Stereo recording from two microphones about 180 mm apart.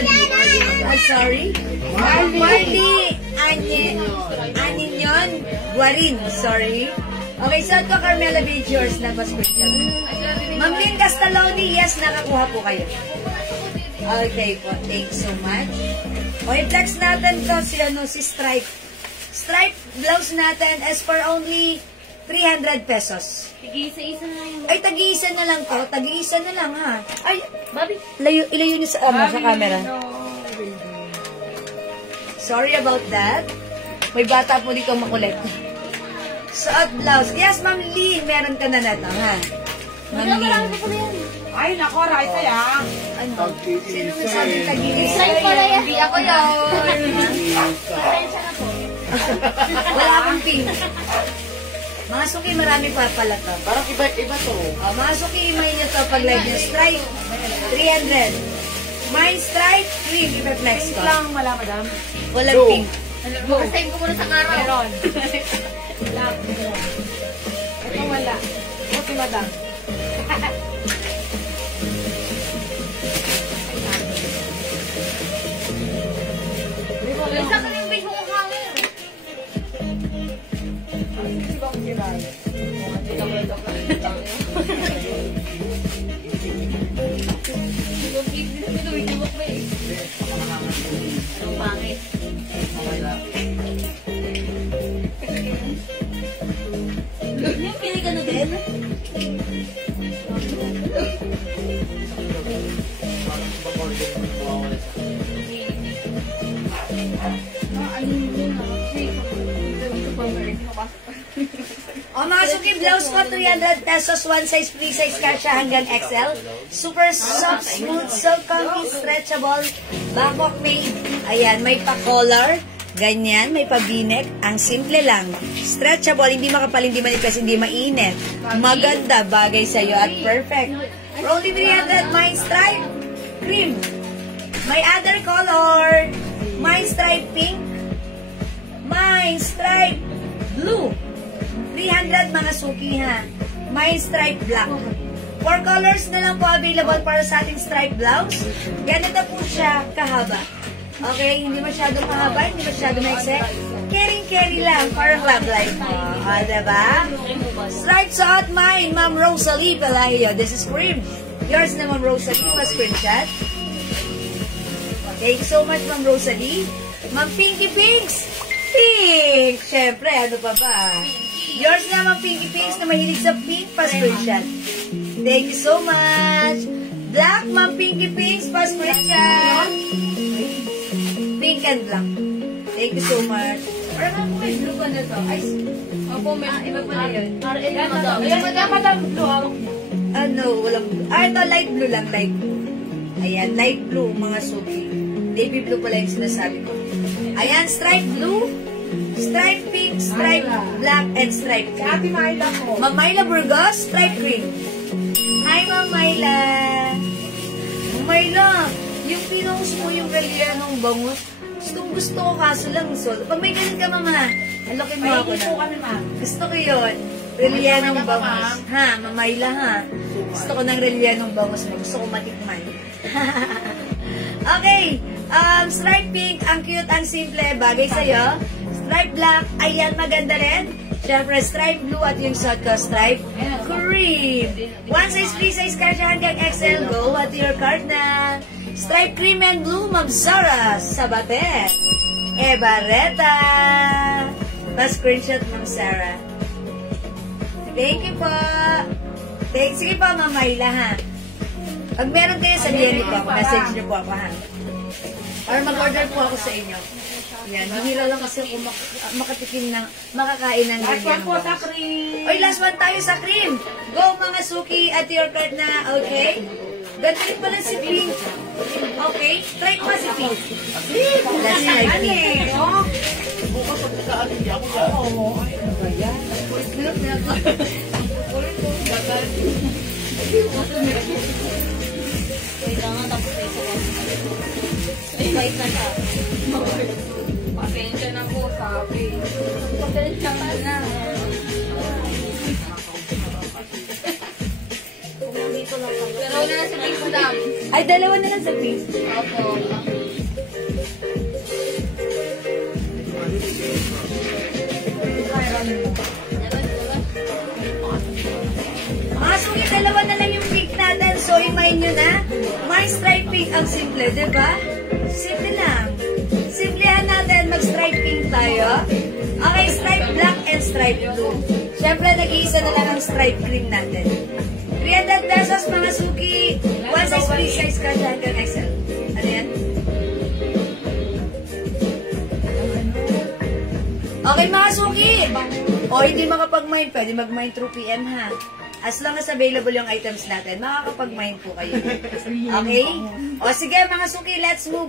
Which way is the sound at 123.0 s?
45° right (ahead or behind).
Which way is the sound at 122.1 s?
30° right (ahead or behind).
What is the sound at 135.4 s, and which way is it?
A woman's voice, 15° right (ahead or behind).